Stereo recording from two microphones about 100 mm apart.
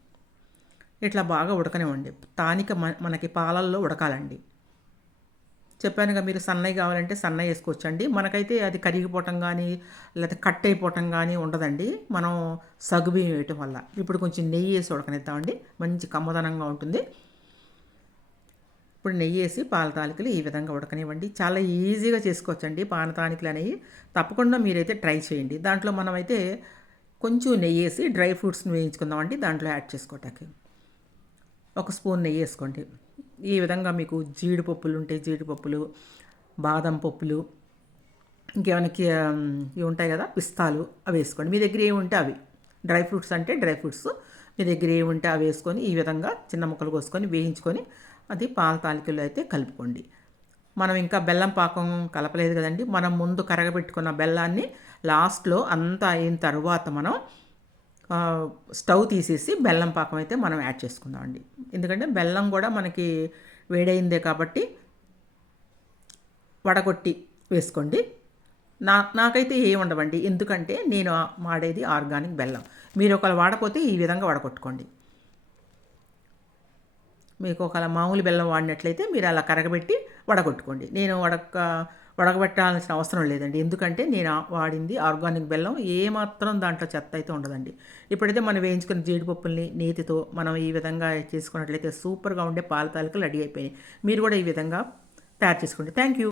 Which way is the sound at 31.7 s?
30° right (ahead or behind).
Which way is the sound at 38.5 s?
30° right (ahead or behind).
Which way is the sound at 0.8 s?
30° right (ahead or behind).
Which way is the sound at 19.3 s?
30° right (ahead or behind).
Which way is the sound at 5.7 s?
35° right (ahead or behind).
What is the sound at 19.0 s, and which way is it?
Speech, 35° right (ahead or behind).